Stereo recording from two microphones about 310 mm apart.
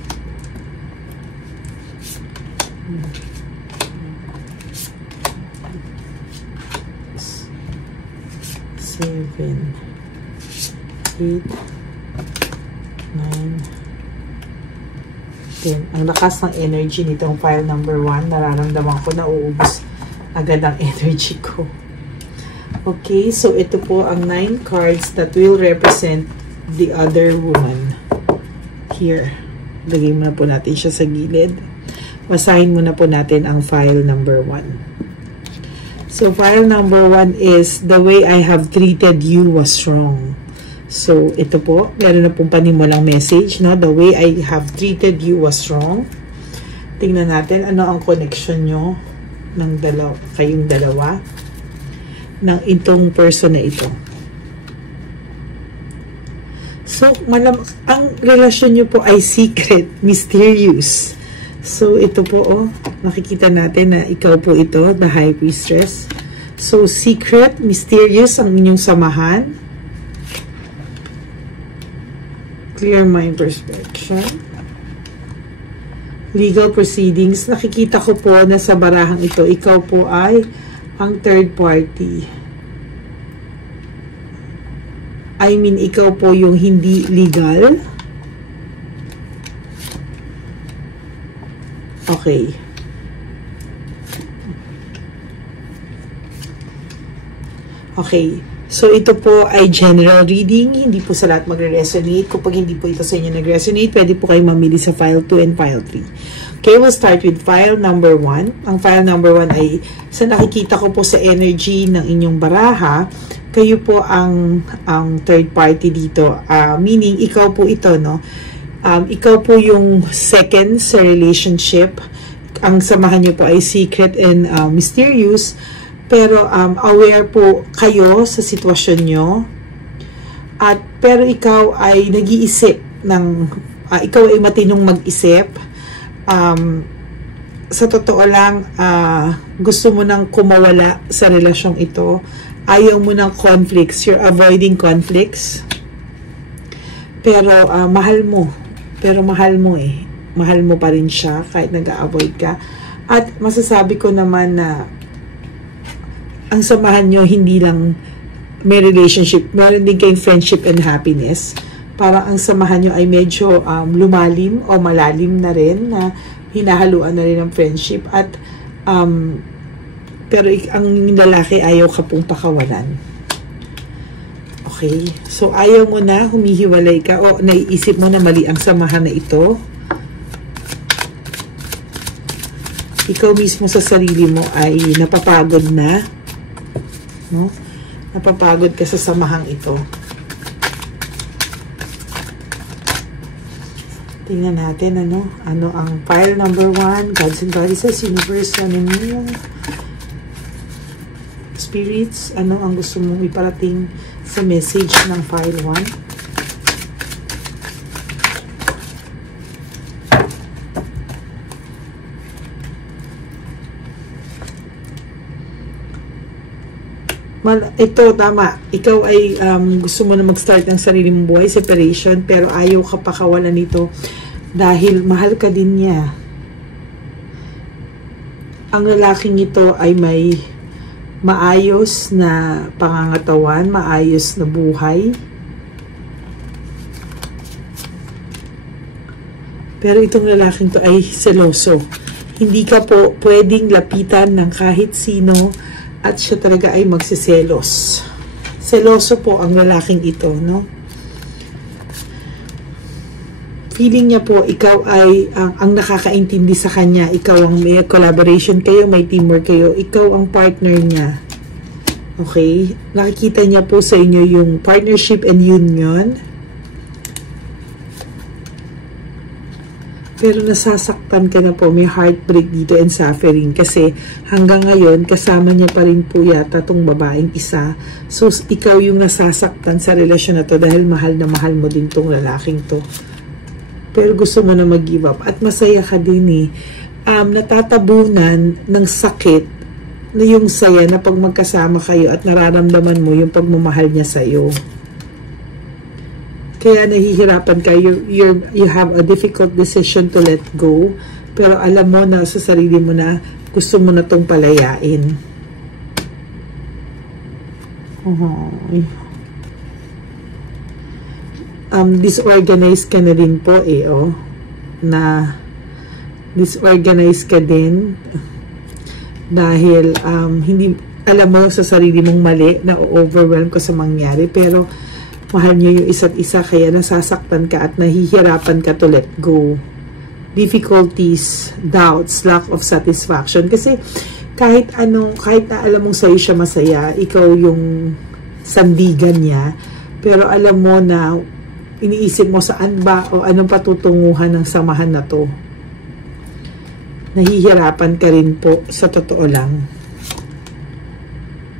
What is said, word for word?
Seven, eight, nine, ten. Ang lakas ng energy nitong file number one. Nararamdaman ko na uubos agad ang energy ko. Okay, so ito po ang nine cards that will represent the other woman. Here. Lagay muna po natin siya sa gilid. Basahin muna po natin ang file number one. So, file number one is, the way I have treated you was wrong. So, ito po, meron na pong panimulang message, no? The way I have treated you was wrong. Tingnan natin, ano ang connection nyo ng dalaw kayong dalawa ng itong person na ito. So, malam ang relasyon nyo po ay secret, mysterious. So, ito po, oh, makikita natin na ikaw po ito, the High Priestess. So, secret, mysterious ang inyong samahan. Clear mind perspection. Legal proceedings. Nakikita ko po na sa barahang ito, ikaw po ay ang third party. I mean, ikaw po yung hindi legal. Okay. Okay. So, ito po ay general reading. Hindi po sa lahat magre-resonate. Kapag hindi po ito sa inyo nag-resonate, pwede po kayo mamili sa file two and file three. Okay, we'll start with file number one. Ang file number one ay, sa nakikita ko po sa energy ng inyong baraha, kayo po ang, ang third party dito. Uh, meaning, ikaw po ito, no? Um, ikaw po yung second sa relationship. Ang samahan nyo po ay secret and uh, mysterious. Pero um, aware po kayo sa sitwasyon nyo. At, pero ikaw ay nag-iisip ng, uh, ikaw ay matinong mag-isip. Um, sa totoo lang, uh, gusto mo nang kumawala sa relasyong ito. Ayaw mo ng conflicts. You're avoiding conflicts. Pero uh, mahal mo. Pero mahal mo eh. Mahal mo pa rin siya kahit nag-a-avoid ka. At masasabi ko naman na ang samahan nyo hindi lang may relationship. Meron din kayong friendship and happiness. Parang ang samahan nyo ay medyo um, lumalim o malalim na rin na hinahaluan na rin ng friendship. At um, pero ang lalaki ayaw ka pong pakawalan. Okay? So, ayaw mo na, humihiwalay ka, o naiisip mo na mali ang samahan na ito. Ikaw mismo sa sarili mo ay napapagod na. No? Napapagod ka sa samahang ito. Tingnan natin ano, ano ang pile number one, Gods and Goddesses, Universe, ano yung spirits, ano ang gusto mong iparating sa message ng pile one. Ito, tama. Ikaw ay um, gusto mo na mag-start ng sarili mong buhay, separation, pero ayaw ka pa kawalan nito dahil mahal ka din niya. Ang lalaking ito ay may maayos na pangangatawan, maayos na buhay. Pero itong lalaking to ay seloso. Hindi ka po pwedeng lapitan ng kahit sino at siya talaga ay magsiselos. Seloso po ang lalaking ito, no? Feeling niya po, ikaw ay ang, ang nakakaintindi sa kanya. Ikaw ang may collaboration kayo, may teamwork kayo. Ikaw ang partner niya. Okay? Nakikita niya po sa inyo yung partnership and union. Pero nasasaktan ka na po, may heartbreak dito and suffering kasi hanggang ngayon kasama niya pa rin po yata tong babaeng isa. So ikaw yung nasasaktan sa relasyon na to dahil mahal na mahal mo din tong lalaking to. Pero gusto mo na mag-give up at masaya ka din eh. Um, natatabunan ng sakit na yung saya na pag magkasama kayo at nararamdaman mo yung pagmamahal niya sa'yo. Kaya nahihirapan ka, you, you're, you have a difficult decision to let go, pero alam mo na sa sarili mo na gusto mo na itong palayain. Uh-huh. Um, disorganized ka na din po eh, oh. Na disorganized ka din dahil um, hindi, alam mo sa sarili mong mali na overwhelm ka sa mangyari, pero mahal niyo yung isa't isa kaya nasasaktan ka at nahihirapan ka to let go. Difficulties, doubts, lack of satisfaction. Kasi kahit anong, kahit na alam mong sa'yo siya masaya, ikaw yung sandigan niya, pero alam mo na iniisip mo saan ba o anong patutunguhan ng samahan na to. Nahihirapan ka rin po sa totoo lang.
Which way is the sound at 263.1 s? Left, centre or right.
Right.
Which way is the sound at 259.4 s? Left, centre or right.
Right.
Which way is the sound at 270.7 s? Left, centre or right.
Right.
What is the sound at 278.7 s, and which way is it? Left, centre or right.
Speech, right.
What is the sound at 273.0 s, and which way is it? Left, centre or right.
Speech, right.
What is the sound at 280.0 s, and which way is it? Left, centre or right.
Speech, right.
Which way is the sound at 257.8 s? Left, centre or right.
Right.